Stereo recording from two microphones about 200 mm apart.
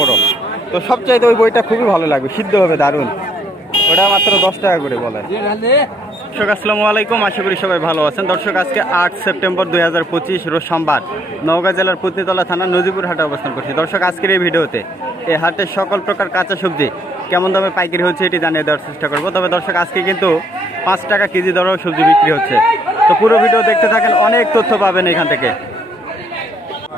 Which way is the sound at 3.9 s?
10° left (ahead or behind).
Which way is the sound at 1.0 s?
15° left (ahead or behind).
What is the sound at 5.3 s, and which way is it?
Speech, 60° left (ahead or behind).